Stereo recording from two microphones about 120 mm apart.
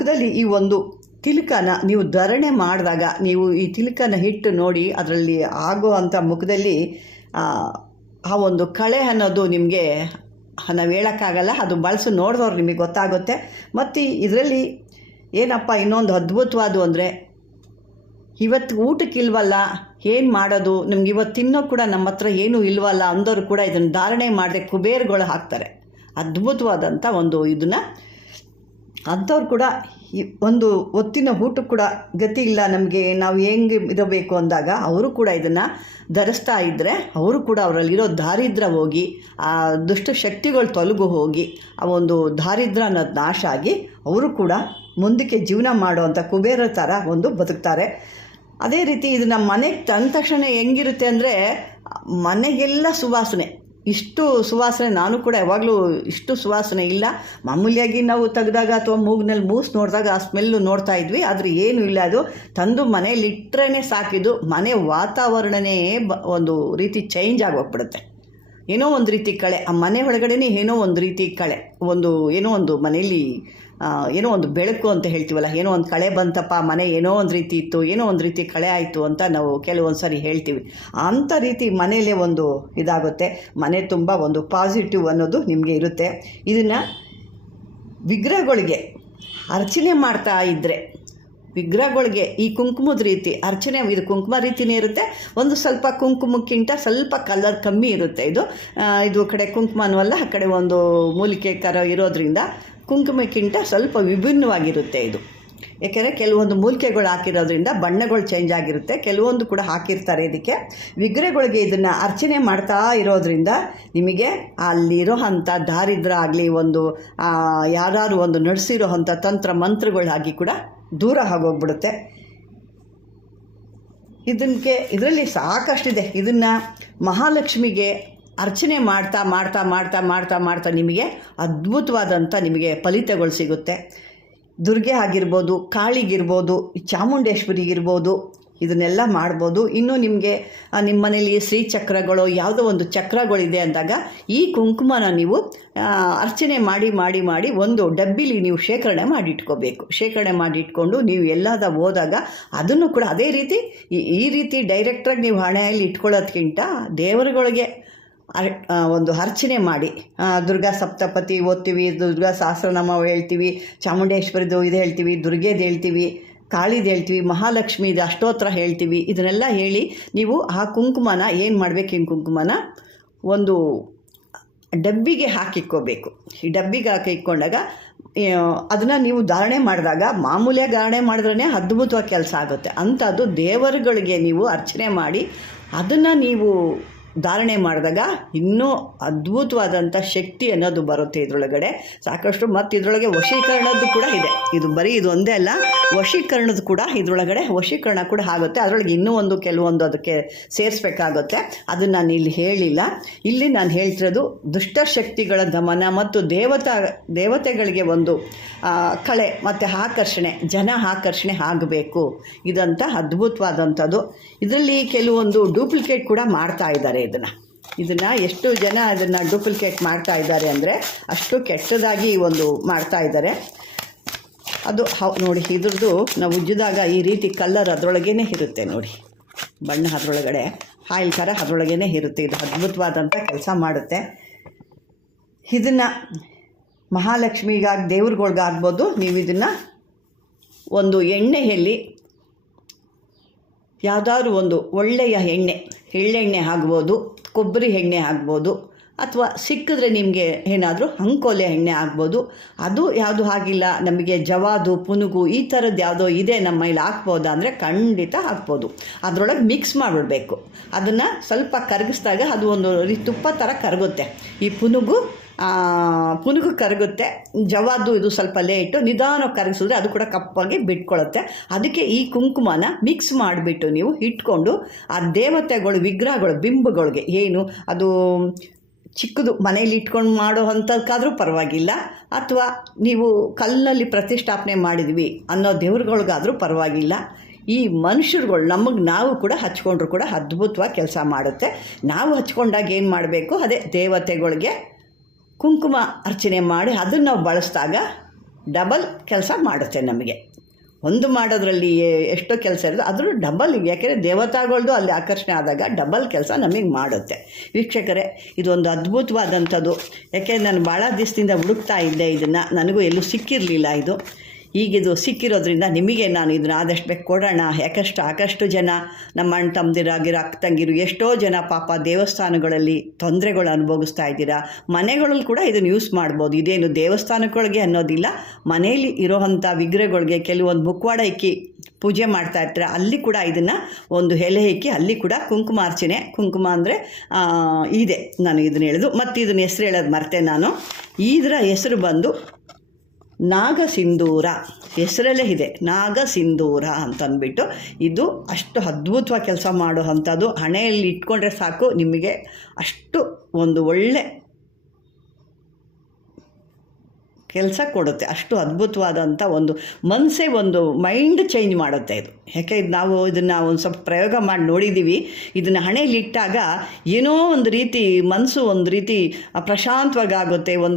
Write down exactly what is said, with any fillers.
ಅದರಲ್ಲಿ ಈ ಒಂದು ತಿಲಕನ ನೀವು ಧಾರಣೆ ಮಾಡಿದಾಗ ನೀವು ಈ ತಿಲಕನ ಹಿಟ್ಟು ನೋಡಿ ಅದರಲ್ಲಿ ಆಗುವಂಥ ಮುಖದಲ್ಲಿ ಆ ಒಂದು ಕಳೆ ಅನ್ನೋದು ನಿಮಗೆ ನಾವು ಹೇಳೋಕ್ಕಾಗಲ್ಲ, ಅದು ಬಳಸಿ ನೋಡಿದವ್ರು ನಿಮಗೆ ಗೊತ್ತಾಗುತ್ತೆ. ಮತ್ತು ಇದರಲ್ಲಿ ಏನಪ್ಪ ಇನ್ನೊಂದು ಅದ್ಭುತವಾದು ಅಂದರೆ ಇವತ್ತು ಊಟಕ್ಕಿಲ್ವಲ್ಲ ಏನು ಮಾಡೋದು, ನಮ್ಗೆ ಇವತ್ತು ತಿನ್ನೋ ಕೂಡ ನಮ್ಮ ಹತ್ರ ಏನೂ ಇಲ್ವಲ್ಲ ಅಂದವರು ಕೂಡ ಇದನ್ನು ಧಾರಣೆ ಮಾಡದೆ ಕುಬೇರ್ಗಳು ಹಾಕ್ತಾರೆ. ಅದ್ಭುತವಾದಂಥ ಒಂದು ಇದನ್ನು ಅಂಥವ್ರು ಕೂಡ ಒಂದು ಹೊತ್ತಿನ ಊಟಕ್ಕೆ ಕೂಡ ಗತಿ ಇಲ್ಲ ನಮಗೆ, ನಾವು ಹೆಂಗೆ ಇರಬೇಕು ಅಂದಾಗ ಅವರು ಕೂಡ ಇದನ್ನು ಧರಿಸ್ತಾ ಇದ್ದರೆ ಅವರು ಕೂಡ ಅವರಲ್ಲಿರೋ ದಾರಿದ್ರ್ಯ ಹೋಗಿ ಆ ದುಷ್ಟ ಶಕ್ತಿಗಳು ತೊಲಗು ಹೋಗಿ ಆ ಒಂದು ದಾರಿದ್ರ್ಯ ಅನ್ನೋದು ನಾಶ ಆಗಿ ಅವರು ಕೂಡ ಮುಂದಕ್ಕೆ ಜೀವನ ಮಾಡುವಂಥ ಕುಬೇರ ಥರ ಒಂದು ಬದುಕ್ತಾರೆ. ಅದೇ ರೀತಿ ಇದು ನಮ್ಮ ಮನೆಗೆ ತಂದ ತಕ್ಷಣ ಹೆಂಗಿರುತ್ತೆ ಅಂದರೆ ಮನೆಗೆಲ್ಲ ಸುವಾಸನೆ, ಇಷ್ಟು ಸುವಾಸನೆ ನಾನು ಕೂಡ ಯಾವಾಗಲೂ ಇಷ್ಟು ಸುವಾಸನೆ ಇಲ್ಲ. ಮಾಮೂಲಿಯಾಗಿ ನಾವು ತೆಗೆದಾಗ ಅಥವಾ ಮೂಗಿನಲ್ಲಿ ಮೂಸು ನೋಡಿದಾಗ ಆ ಸ್ಮೆಲ್ಲು ನೋಡ್ತಾ ಇದ್ವಿ, ಆದರೆ ಏನೂ ಇಲ್ಲ. ಅದು ತಂದು ಮನೇಲಿ ಇಟ್ಟರೆ ಸಾಕಿದ್ದು ಮನೆ ವಾತಾವರಣನೇ ಬ ಒಂದು ರೀತಿ ಚೇಂಜ್ ಆಗೋಗ್ಬಿಡುತ್ತೆ. ಏನೋ ಒಂದು ರೀತಿ ಕಳೆ ಆ ಮನೆ ಒಳಗಡೆನೇ ಏನೋ ಒಂದು ರೀತಿ ಕಳೆ, ಒಂದು ಏನೋ ಒಂದು ಮನೆಯಲ್ಲಿ ಏನೋ ಒಂದು ಬೆಳಕು ಅಂತ ಹೇಳ್ತೀವಲ್ಲ, ಏನೋ ಒಂದು ಕಳೆ ಬಂತಪ್ಪ ಮನೆ ಏನೋ ಒಂದು ರೀತಿ ಇತ್ತು, ಏನೋ ಒಂದು ರೀತಿ ಕಳೆ ಆಯಿತು ಅಂತ ನಾವು ಕೆಲವೊಂದು ಸಾರಿ ಹೇಳ್ತೀವಿ. ಅಂಥ ರೀತಿ ಮನೆಯಲ್ಲೇ ಒಂದು ಇದಾಗುತ್ತೆ, ಮನೆ ತುಂಬ ಒಂದು ಪಾಸಿಟಿವ್ ಅನ್ನೋದು ನಿಮಗೆ ಇರುತ್ತೆ. ಇದನ್ನು ವಿಗ್ರಹಗಳಿಗೆ ಅರ್ಚನೆ ಮಾಡ್ತಾ ಇದ್ದರೆ ವಿಗ್ರಹಗಳಿಗೆ ಈ ಕುಂಕುಮದ ರೀತಿ ಅರ್ಚನೆ, ಇದು ಕುಂಕುಮ ರೀತಿಯೇ ಇರುತ್ತೆ, ಒಂದು ಸ್ವಲ್ಪ ಕುಂಕುಮಕ್ಕಿಂತ ಸ್ವಲ್ಪ ಕಲರ್ ಕಮ್ಮಿ ಇರುತ್ತೆ. ಇದು ಇದು ಕಡೆ ಕುಂಕುಮನೂ ಆ ಕಡೆ ಒಂದು ಮೂಲಿಕೆ ಥರ ಇರೋದ್ರಿಂದ ಕುಂಕುಮಕ್ಕಿಂತ ಸ್ವಲ್ಪ ವಿಭಿನ್ನವಾಗಿರುತ್ತೆ ಇದು. ಏಕೆಂದರೆ ಕೆಲವೊಂದು ಮೂಲಿಕೆಗಳು ಹಾಕಿರೋದ್ರಿಂದ ಬಣ್ಣಗಳು ಚೇಂಜ್ ಆಗಿರುತ್ತೆ, ಕೆಲವೊಂದು ಕೂಡ ಹಾಕಿರ್ತಾರೆ ಇದಕ್ಕೆ. ವಿಗ್ರಹಗಳಿಗೆ ಇದನ್ನು ಅರ್ಚನೆ ಮಾಡ್ತಾ ಇರೋದ್ರಿಂದ ನಿಮಗೆ ಅಲ್ಲಿರೋ ಅಂಥ ದಾರಿದ್ರ್ಯ ಆಗಲಿ, ಒಂದು ಯಾರು ಒಂದು ನಡೆಸಿರೋ ಅಂಥ ತಂತ್ರ ಮಂತ್ರಗಳಾಗಿ ಕೂಡ ದೂರ ಆಗೋಗ್ಬಿಡುತ್ತೆ. ಇದಕ್ಕೆ ಇದರಲ್ಲಿ ಸಾಕಷ್ಟಿದೆ. ಇದನ್ನು ಮಹಾಲಕ್ಷ್ಮಿಗೆ ಅರ್ಚನೆ ಮಾಡ್ತಾ ಮಾಡ್ತಾ ಮಾಡ್ತಾ ಮಾಡ್ತಾ ಮಾಡ್ತಾ ನಿಮಗೆ ಅದ್ಭುತವಾದಂಥ ನಿಮಗೆ ಫಲಿತಗಳು ಸಿಗುತ್ತೆ. ದುರ್ಗೆ ಆಗಿರ್ಬೋದು, ಕಾಳಿಗಿರ್ಬೋದು, ಚಾಮುಂಡೇಶ್ವರಿಗಿರ್ಬೋದು, ಇದನ್ನೆಲ್ಲ ಮಾಡ್ಬೋದು. ಇನ್ನೂ ನಿಮಗೆ ನಿಮ್ಮ ಮನೇಲಿ ಶ್ರೀಚಕ್ರಗಳು ಯಾವುದೋ ಒಂದು ಚಕ್ರಗಳಿದೆ ಅಂದಾಗ ಈ ಕುಂಕುಮನ ನೀವು ಅರ್ಚನೆ ಮಾಡಿ ಮಾಡಿ ಮಾಡಿ ಒಂದು ಡಬ್ಬಿಲಿ ನೀವು ಶೇಖರಣೆ ಮಾಡಿಟ್ಕೋಬೇಕು. ಶೇಖರಣೆ ಮಾಡಿಟ್ಕೊಂಡು ನೀವು ಎಲ್ಲಾದ ಹೋದಾಗ ಅದನ್ನು ಕೂಡ ಅದೇ ರೀತಿ ಈ ರೀತಿ ಡೈರೆಕ್ಟಾಗಿ ನೀವು ಹಣೆಯಲ್ಲಿ ಇಟ್ಕೊಳ್ಳೋದ್ಕಿಂತ ದೇವರುಗಳಿಗೆ ಒಂದು ಅರ್ಚನೆ ಮಾಡಿ ದುರ್ಗಾ ಸಪ್ತಪತಿ ಓದ್ತೀವಿ, ದುರ್ಗಾ ಸಹಸ್ರನಾಮ ಹೇಳ್ತೀವಿ, ಚಾಮುಂಡೇಶ್ವರಿದು ಇದು ಹೇಳ್ತೀವಿ, ದುರ್ಗೆದು ಹೇಳ್ತೀವಿ, ಕಾಳಿದು ಹೇಳ್ತೀವಿ, ಮಹಾಲಕ್ಷ್ಮಿದು ಅಷ್ಟೋತ್ರ ಹೇಳ್ತೀವಿ. ಇದನ್ನೆಲ್ಲ ಹೇಳಿ ನೀವು ಆ ಕುಂಕುಮನ ಏನು ಮಾಡಬೇಕು, ಈ ಕುಂಕುಮನ ಒಂದು ಡಬ್ಬಿಗೆ ಹಾಕಿಕ್ಕೋಬೇಕು. ಈ ಡಬ್ಬಿಗೆ ಹಾಕಿ ಇಟ್ಕೊಂಡಾಗ ಅದನ್ನು ನೀವು ಧಾರಣೆ ಮಾಡಿದಾಗ ಮಾಮೂಲಿಯಾಗಿ ಧಾರಣೆ ಮಾಡಿದ್ರೇ ಅದ್ಭುತವಾಗಿ ಕೆಲಸ ಆಗುತ್ತೆ. ಅಂಥದ್ದು ದೇವರುಗಳಿಗೆ ನೀವು ಅರ್ಚನೆ ಮಾಡಿ ಅದನ್ನು ನೀವು ಧಾರಣೆ ಮಾಡಿದಾಗ ಇನ್ನೂ ಅದ್ಭುತವಾದಂಥ ಶಕ್ತಿ ಅನ್ನೋದು ಬರುತ್ತೆ ಇದರೊಳಗಡೆ ಸಾಕಷ್ಟು. ಮತ್ತು ಇದರೊಳಗೆ ವಶೀಕರಣದ್ದು ಕೂಡ ಇದೆ. ಇದು ಬರೀ ಇದು ಒಂದೇ ಅಲ್ಲ, ವಶೀಕರಣದ ಕೂಡ ಇದರೊಳಗಡೆ ವಶೀಕರಣ ಕೂಡ ಆಗುತ್ತೆ. ಅದರೊಳಗೆ ಇನ್ನೂ ಒಂದು ಕೆಲವೊಂದು ಅದಕ್ಕೆ ಸೇರಿಸ್ಬೇಕಾಗುತ್ತೆ. ಅದನ್ನು ನಾನು ಇಲ್ಲಿ ಹೇಳಿಲ್ಲ. ಇಲ್ಲಿ ನಾನು ಹೇಳ್ತಿರೋದು ದುಷ್ಟಶಕ್ತಿಗಳ ದಮನ ಮತ್ತು ದೇವತಾ ದೇವತೆಗಳಿಗೆ ಒಂದು ಕಳೆ ಮತ್ತು ಆಕರ್ಷಣೆ, ಜನ ಆಕರ್ಷಣೆ ಆಗಬೇಕು. ಇದಂಥ ಅದ್ಭುತವಾದಂಥದ್ದು. ಇದರಲ್ಲಿ ಕೆಲವೊಂದು ಡೂಪ್ಲಿಕೇಟ್ ಕೂಡ ಮಾಡ್ತಾ ಇದ್ದಾರೆ. ಇದನ್ನು ಇದನ್ನು ಎಷ್ಟು ಜನ ಅದನ್ನು ಡೂಪ್ಲಿಕೇಟ್ ಮಾಡ್ತಾ ಇದ್ದಾರೆ ಅಂದರೆ ಅಷ್ಟು ಕೆಟ್ಟದಾಗಿ ಒಂದು ಮಾಡ್ತಾ ಇದ್ದಾರೆ. ಅದು ನೋಡಿ, ಇದ್ರದ್ದು ನಾವು ಉಜ್ಜಿದಾಗ ಈ ರೀತಿ ಕಲ್ಲರ್ ಅದರೊಳಗೇ ಇರುತ್ತೆ ನೋಡಿ, ಬಣ್ಣ ಅದರೊಳಗಡೆ ಆಯಿಲ್ ಥರ ಅದರೊಳಗೇ ಇರುತ್ತೆ. ಇದು ಅದ್ಭುತವಾದಂಥ ಕೆಲಸ ಮಾಡುತ್ತೆ. ಇದನ್ನು ಮಹಾಲಕ್ಷ್ಮಿಗಾಗಿ ದೇವ್ರುಗಳ್ಗಾಗ್ಬೋದು. ನೀವು ಇದನ್ನು ಒಂದು ಎಣ್ಣೆಯಲ್ಲಿ ಯಾವುದಾದ್ರೂ ಒಂದು ಒಳ್ಳೆಯ ಎಣ್ಣೆ, ಎಳ್ಳೆಣ್ಣೆ ಆಗ್ಬೋದು, ಕೊಬ್ಬರಿ ಎಣ್ಣೆ ಆಗ್ಬೋದು, ಅಥವಾ ಸಿಕ್ಕಿದ್ರೆ ನಿಮಗೆ ಏನಾದರೂ ಅಂಕೋಲೆ ಎಣ್ಣೆ ಆಗ್ಬೋದು. ಅದು ಯಾವುದು ಆಗಿಲ್ಲ, ನಮಗೆ ಜವಾದು ಪುನುಗು ಈ ಥರದ್ದು ಯಾವುದೋ ಇದೆ ನಮ್ಮ ಮೈಲಿ ಹಾಕ್ಬೋದಾ ಅಂದರೆ ಖಂಡಿತ ಹಾಕ್ಬೋದು. ಅದರೊಳಗೆ ಮಿಕ್ಸ್ ಮಾಡಿಬಿಡ್ಬೇಕು. ಅದನ್ನು ಸ್ವಲ್ಪ ಕರಗಿಸಿದಾಗ ಅದು ಒಂದು ತುಪ್ಪ ಥರ ಕರಗುತ್ತೆ. ಈ ಪುನುಗು ಪುನುಗು ಕರಗುತ್ತೆ, ಜವಾದು ಇದು ಸ್ವಲ್ಪ ಲೇಟು, ನಿಧಾನವಾಗಿ ಕರಗಿಸಿದ್ರೆ ಅದು ಕೂಡ ಕಪ್ಪಾಗಿ ಬಿಟ್ಕೊಳ್ಳುತ್ತೆ. ಅದಕ್ಕೆ ಈ ಕುಂಕುಮನ ಮಿಕ್ಸ್ ಮಾಡಿಬಿಟ್ಟು ನೀವು ಇಟ್ಕೊಂಡು ಆ ದೇವತೆಗಳು ವಿಗ್ರಹಗಳು ಬಿಂಬಗಳಿಗೆ ಏನು ಅದು ಚಿಕ್ಕದು ಮನೇಲಿ ಇಟ್ಕೊಂಡು ಮಾಡೋ ಅಂಥಕ್ಕಾದರೂ ಪರವಾಗಿಲ್ಲ, ಅಥವಾ ನೀವು ಕಲ್ಲಿನಲ್ಲಿ ಪ್ರತಿಷ್ಠಾಪನೆ ಮಾಡಿದ್ವಿ ಅನ್ನೋ ದೇವ್ರುಗಳಿಗಾದರೂ ಪರವಾಗಿಲ್ಲ. ಈ ಮನುಷ್ಯರುಗಳು ನಮಗೆ ನಾವು ಕೂಡ ಹಚ್ಕೊಂಡ್ರು ಕೂಡ ಅದ್ಭುತವಾಗಿ ಕೆಲಸ ಮಾಡುತ್ತೆ. ನಾವು ಹಚ್ಕೊಂಡಾಗ ಏನು ಮಾಡಬೇಕು, ಅದೇ ದೇವತೆಗಳಿಗೆ ಕುಂಕುಮ ಅರ್ಚನೆ ಮಾಡಿ ಅದನ್ನು ನಾವು ಬಳಸಿದಾಗ ಡಬಲ್ ಕೆಲಸ ಮಾಡುತ್ತೆ. ನಮಗೆ ಒಂದು ಮಾಡೋದ್ರಲ್ಲಿ ಎಷ್ಟೋ ಕೆಲಸ ಇರೋದು ಅದ್ರ ಡಬಲ್, ಯಾಕೆಂದರೆ ದೇವತಾಗಳದ್ದು ಅಲ್ಲಿ ಆಕರ್ಷಣೆ ಆದಾಗ ಡಬಲ್ ಕೆಲಸ ನಮಗೆ ಮಾಡುತ್ತೆ. ವೀಕ್ಷಕರೇ, ಇದೊಂದು ಅದ್ಭುತವಾದಂಥದ್ದು. ಯಾಕೆಂದರೆ ನಾನು ಭಾಳ ದಿವಸದಿಂದ ಹುಡುಕ್ತಾ ಇದ್ದೆ ಇದನ್ನು, ನನಗೂ ಎಲ್ಲೂ ಸಿಕ್ಕಿರಲಿಲ್ಲ. ಇದು ಈಗಿದು ಸಿಕ್ಕಿರೋದ್ರಿಂದ ನಿಮಗೆ ನಾನು ಇದನ್ನು ಆದಷ್ಟು ಬೇಕು ಕೊಡೋಣ. ಯಾಕಷ್ಟು ಸಾಕಷ್ಟು ಜನ ನಮ್ಮ ಅಣ್ಣ ತಮ್ಮದಿರಾಗಿರೋ ಅಕ್ಕ ತಂಗಿರು ಎಷ್ಟೋ ಜನ ಪಾಪ ದೇವಸ್ಥಾನಗಳಲ್ಲಿ ತೊಂದರೆಗಳು ಅನುಭವಿಸ್ತಾ ಇದ್ದೀರಾ. ಮನೆಗಳಲ್ಲಿ ಕೂಡ ಇದನ್ನು ಯೂಸ್ ಮಾಡ್ಬೋದು. ಇದೇನು ದೇವಸ್ಥಾನಗಳಿಗೆ ಅನ್ನೋದಿಲ್ಲ, ಮನೆಯಲ್ಲಿ ಇರೋವಂಥ ವಿಗ್ರಹಗಳಿಗೆ ಕೆಲವೊಂದು ಮುಖವಾಡ ಇಕ್ಕಿ ಪೂಜೆ ಮಾಡ್ತಾ ಇರ್ತಾರೆ, ಅಲ್ಲಿ ಕೂಡ ಇದನ್ನು ಒಂದು ಎಲೆ ಇಕ್ಕಿ ಅಲ್ಲಿ ಕೂಡ ಕುಂಕುಮಾರ್ಚನೆ, ಕುಂಕುಮ ಅಂದರೆ ಇದೆ, ನಾನು ಇದನ್ನು ಹೇಳೋದು. ಮತ್ತು ಇದನ್ನ ಹೆಸರು ಹೇಳೋದು ಮರ್ತೆ ನಾನು. ಇದರ ಹೆಸರು ಬಂದು ನಾಗಸಿಂಧೂರ, ಹೆಸರಲ್ಲೇ ಇದೆ ನಾಗಸಿಂಧೂರ ಅಂತಂದ್ಬಿಟ್ಟು. ಇದು ಅಷ್ಟು ಅದ್ಭುತವಾಗಿ ಕೆಲಸ ಮಾಡೋ ಅಂಥದ್ದು. ಹಣೆಯಲ್ಲಿ ಇಟ್ಕೊಂಡ್ರೆ ಸಾಕು, ನಿಮಗೆ ಅಷ್ಟು ಒಂದು ಒಳ್ಳೆ ಕೆಲಸ ಕೊಡುತ್ತೆ. ಅಷ್ಟು ಅದ್ಭುತವಾದಂಥ ಒಂದು ಮನಸ್ಸೇ ಒಂದು ಮೈಂಡ್ ಚೇಂಜ್ ಮಾಡುತ್ತೆ ಇದು. ಯಾಕೆ ಇದು ನಾವು ಇದನ್ನು ಒಂದು ಸ್ವಲ್ಪ ಪ್ರಯೋಗ ಮಾಡಿ ನೋಡಿದ್ದೀವಿ. ಇದನ್ನು ಹಣೆಯಲ್ಲಿ ಇಟ್ಟಾಗ ಏನೋ ಒಂದು ರೀತಿ ಮನಸ್ಸು ಒಂದು ರೀತಿ ಪ್ರಶಾಂತವಾಗಿ ಆಗುತ್ತೆ. ಒಂದು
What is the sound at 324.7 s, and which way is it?
Speech, 60° left (ahead or behind).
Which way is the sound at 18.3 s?
30° left (ahead or behind).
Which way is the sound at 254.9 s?
45° left (ahead or behind).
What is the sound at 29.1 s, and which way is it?
Speech, 30° left (ahead or behind).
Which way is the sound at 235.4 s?
25° left (ahead or behind).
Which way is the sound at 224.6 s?
40° left (ahead or behind).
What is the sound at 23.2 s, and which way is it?
Speech, 40° left (ahead or behind).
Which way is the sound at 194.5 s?
90° left.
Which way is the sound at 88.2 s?
30° left (ahead or behind).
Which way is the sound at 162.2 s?
30° left (ahead or behind).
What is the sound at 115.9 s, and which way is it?
A woman's voice, 35° left (ahead or behind).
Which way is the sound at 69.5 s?
35° left (ahead or behind).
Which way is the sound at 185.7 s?
40° left (ahead or behind).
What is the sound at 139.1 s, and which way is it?
Speech, 25° left (ahead or behind).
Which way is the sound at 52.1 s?
30° left (ahead or behind).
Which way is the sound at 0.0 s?
30° left (ahead or behind).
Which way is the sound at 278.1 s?
35° left (ahead or behind).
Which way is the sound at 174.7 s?
45° left (ahead or behind).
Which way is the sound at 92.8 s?
35° left (ahead or behind).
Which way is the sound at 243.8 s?
45° left (ahead or behind).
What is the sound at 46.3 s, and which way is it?
Speech, 25° left (ahead or behind).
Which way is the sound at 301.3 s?
45° left (ahead or behind).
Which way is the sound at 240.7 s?
40° left (ahead or behind).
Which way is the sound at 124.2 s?
30° left (ahead or behind).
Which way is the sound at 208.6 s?
40° left (ahead or behind).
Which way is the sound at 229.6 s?
60° left (ahead or behind).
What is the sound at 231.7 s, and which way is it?
A man's voice, 45° left (ahead or behind).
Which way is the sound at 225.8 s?
40° left (ahead or behind).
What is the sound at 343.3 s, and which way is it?
Speech, 45° left (ahead or behind).